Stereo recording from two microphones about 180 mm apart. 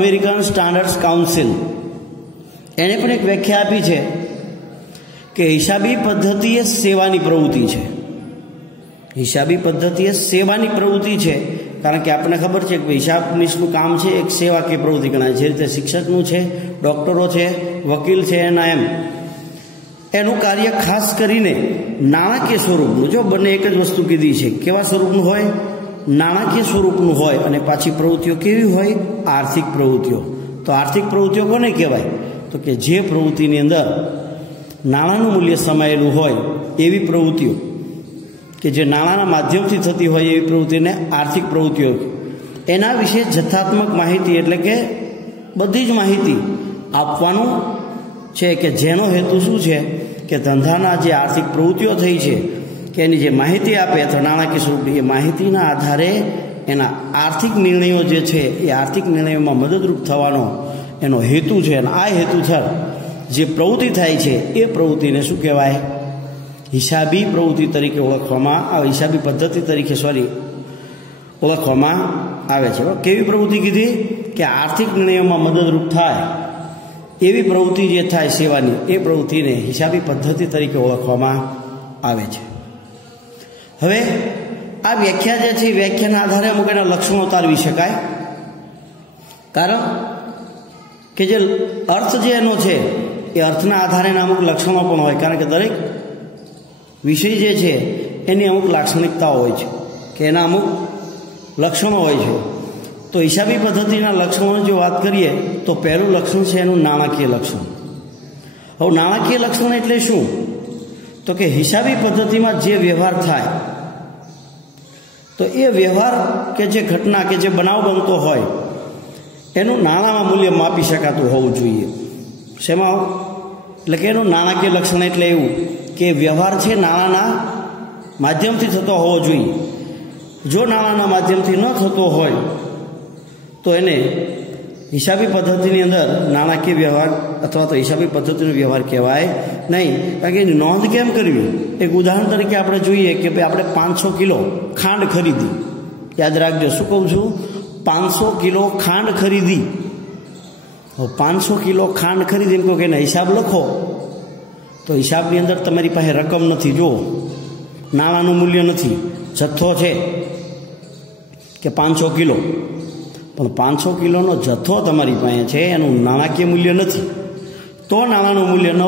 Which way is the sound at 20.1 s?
50° left (ahead or behind).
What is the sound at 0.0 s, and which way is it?
A man's voice, 40° left (ahead or behind).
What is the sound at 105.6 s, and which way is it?
A man's voice, 45° left (ahead or behind).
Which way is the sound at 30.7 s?
50° left (ahead or behind).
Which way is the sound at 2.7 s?
45° left (ahead or behind).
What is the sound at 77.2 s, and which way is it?
A man's voice, 45° left (ahead or behind).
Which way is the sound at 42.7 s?
50° left (ahead or behind).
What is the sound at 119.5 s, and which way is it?
A man's voice, 50° left (ahead or behind).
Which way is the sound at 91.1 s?
50° left (ahead or behind).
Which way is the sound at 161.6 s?
45° left (ahead or behind).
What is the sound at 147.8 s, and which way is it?
A man's voice, 45° left (ahead or behind).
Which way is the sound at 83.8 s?
45° left (ahead or behind).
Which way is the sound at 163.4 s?
45° left (ahead or behind).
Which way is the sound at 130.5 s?
45° left (ahead or behind).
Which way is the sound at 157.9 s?
50° left (ahead or behind).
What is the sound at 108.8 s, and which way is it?
A man's voice, 45° left (ahead or behind).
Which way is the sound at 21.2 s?
50° left (ahead or behind).